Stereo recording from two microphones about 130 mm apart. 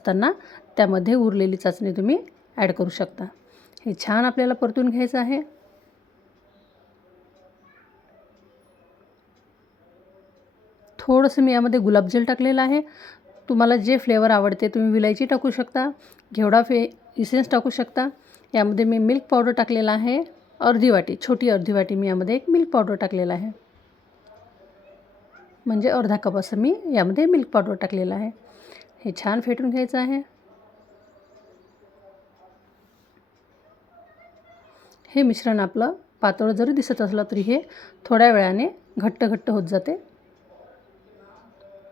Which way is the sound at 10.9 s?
25° left (ahead or behind).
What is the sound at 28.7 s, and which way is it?
Speech, 25° left (ahead or behind).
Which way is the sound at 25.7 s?
25° left (ahead or behind).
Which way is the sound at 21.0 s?
30° left (ahead or behind).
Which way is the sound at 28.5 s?
15° left (ahead or behind).